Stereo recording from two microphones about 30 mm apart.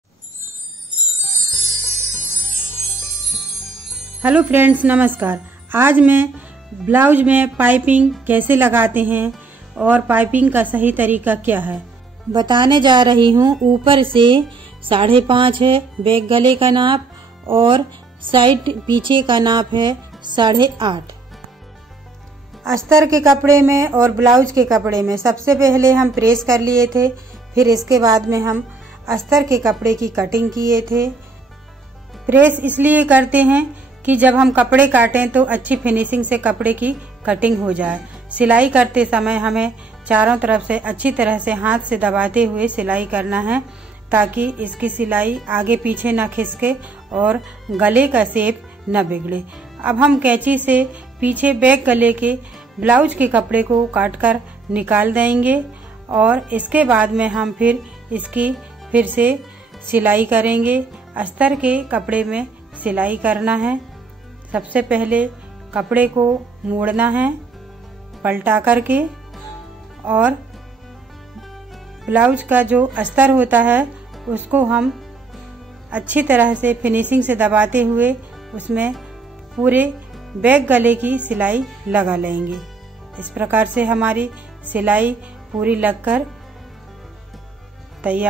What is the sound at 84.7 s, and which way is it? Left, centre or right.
A woman's voice, right.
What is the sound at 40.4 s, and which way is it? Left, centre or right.
A woman's voice, right.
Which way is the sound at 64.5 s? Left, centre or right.
Right.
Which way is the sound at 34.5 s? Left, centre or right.
Right.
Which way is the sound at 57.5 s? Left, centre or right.
Right.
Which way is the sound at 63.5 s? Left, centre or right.
Right.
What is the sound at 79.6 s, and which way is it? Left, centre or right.
A woman's voice, right.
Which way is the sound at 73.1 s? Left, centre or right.
Right.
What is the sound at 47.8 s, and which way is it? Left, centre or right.
A woman's voice, right.